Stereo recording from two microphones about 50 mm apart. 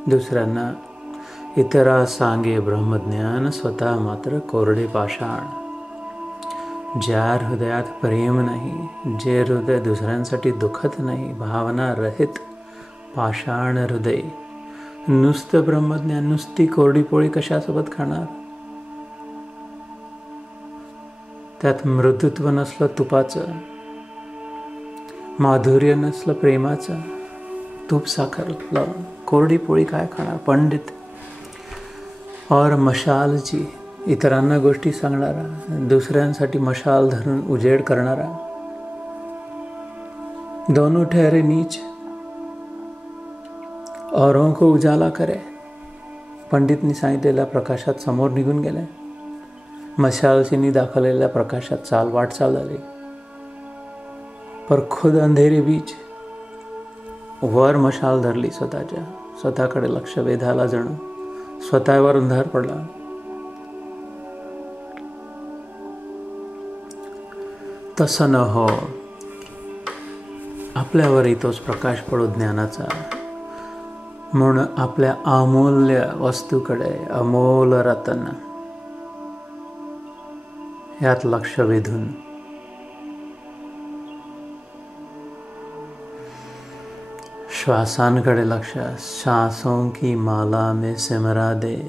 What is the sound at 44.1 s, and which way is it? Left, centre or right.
Speech, centre.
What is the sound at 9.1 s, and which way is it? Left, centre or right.
Speech, centre.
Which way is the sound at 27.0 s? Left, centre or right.
Centre.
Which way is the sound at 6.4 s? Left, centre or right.
Centre.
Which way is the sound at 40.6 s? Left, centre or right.
Centre.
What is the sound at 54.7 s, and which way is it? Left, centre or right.
Speech, centre.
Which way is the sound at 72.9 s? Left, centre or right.
Centre.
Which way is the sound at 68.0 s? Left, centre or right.
Centre.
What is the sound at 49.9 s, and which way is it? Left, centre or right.
Speech, centre.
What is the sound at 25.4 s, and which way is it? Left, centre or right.
Speech, centre.